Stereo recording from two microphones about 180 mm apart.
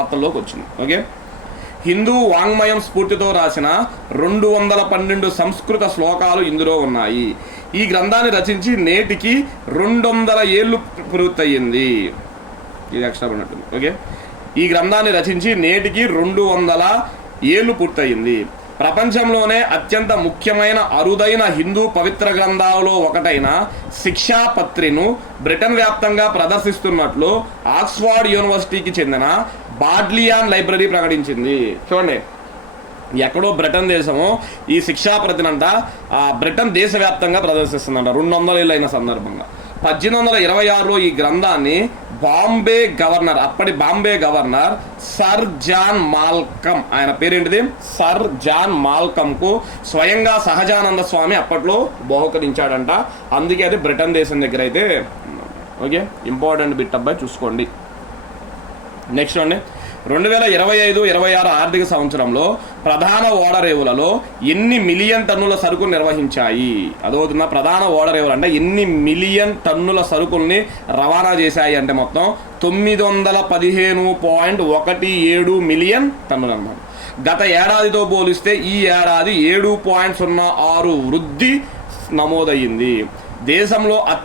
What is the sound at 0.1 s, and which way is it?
A man's voice, 50° right (ahead or behind).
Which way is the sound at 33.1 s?
50° right (ahead or behind).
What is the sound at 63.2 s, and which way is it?
A man's voice, 55° right (ahead or behind).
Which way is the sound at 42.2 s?
55° right (ahead or behind).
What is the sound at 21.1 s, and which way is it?
Speech, 55° right (ahead or behind).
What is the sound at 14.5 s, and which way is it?
A man's voice, 55° right (ahead or behind).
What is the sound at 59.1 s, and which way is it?
A man's voice, 45° right (ahead or behind).